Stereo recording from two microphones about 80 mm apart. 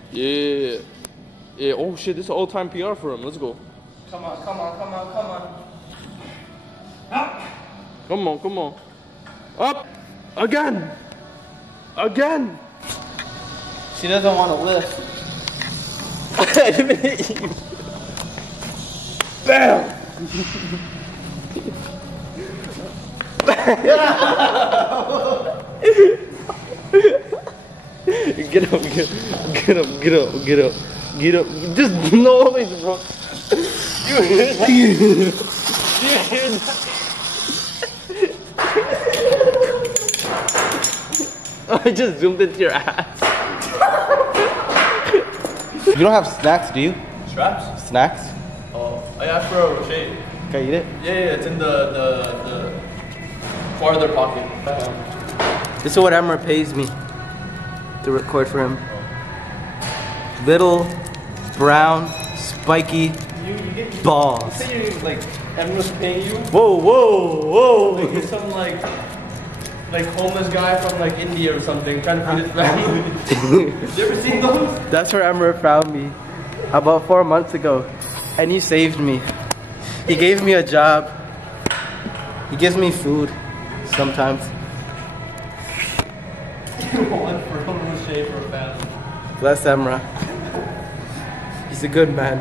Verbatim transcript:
Yeah. Yeah. Oh shit, this is old time P R for him. Let's go. Come on, come on, come on, come on. Up. Come on, come on. Up. Again. Again. She doesn't want to lift. I didn't hit you. Bam. Get up, get, get up, get up, get up, get up. Just noise, bro. You hear that? You hear that? I just zoomed into your ass. You don't have snacks, do you? Straps? Snacks? Oh, I asked for a rocher. Can I eat it? Yeah, yeah, it's in the, the, the farther pocket. This is what Emmer pays me to record for him. Oh. Little, brown, spiky you, you get, balls. You say you, like, Emmer's paying you? Whoa, whoa, whoa! Like you're some, like, like homeless guy from, like, India or something, trying to feed his family. You ever seen those? That's where Emmer found me about four months ago. And he saved me. He gave me a job. He gives me food sometimes. One for a rocher for a family. Bless Emra. He's a good man.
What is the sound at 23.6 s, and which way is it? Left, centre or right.
Speech, centre.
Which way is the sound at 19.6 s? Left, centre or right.
Centre.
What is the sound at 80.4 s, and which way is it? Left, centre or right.
A man's voice, centre.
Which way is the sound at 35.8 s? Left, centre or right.
Left.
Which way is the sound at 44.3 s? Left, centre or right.
Right.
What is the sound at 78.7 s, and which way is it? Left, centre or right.
Speech, right.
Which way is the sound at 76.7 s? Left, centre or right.
Left.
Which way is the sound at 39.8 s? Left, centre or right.
Right.